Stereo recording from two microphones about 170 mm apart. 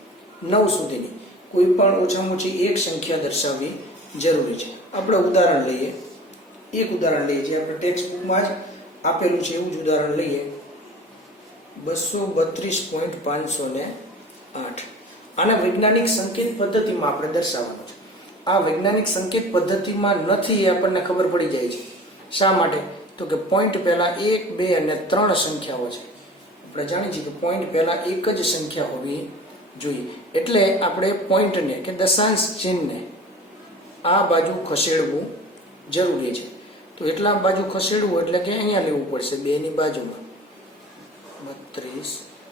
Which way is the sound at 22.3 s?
30° left (ahead or behind).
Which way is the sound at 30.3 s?
35° left (ahead or behind).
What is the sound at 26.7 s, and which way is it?
Speech, 35° left (ahead or behind).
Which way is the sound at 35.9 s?
30° left (ahead or behind).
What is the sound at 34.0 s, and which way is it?
Speech, 35° left (ahead or behind).